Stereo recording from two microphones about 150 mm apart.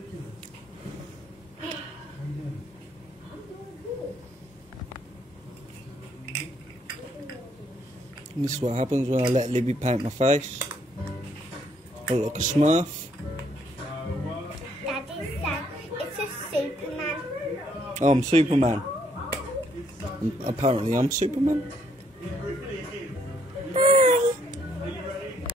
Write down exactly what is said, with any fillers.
This is what happens when I let Libby paint my face. I look like a Smurf. Daddy said it's a Superman. Oh, I'm Superman. Apparently I'm Superman.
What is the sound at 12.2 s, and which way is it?
Speech, 55° right (ahead or behind).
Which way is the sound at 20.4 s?
40° right (ahead or behind).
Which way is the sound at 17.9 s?
55° right (ahead or behind).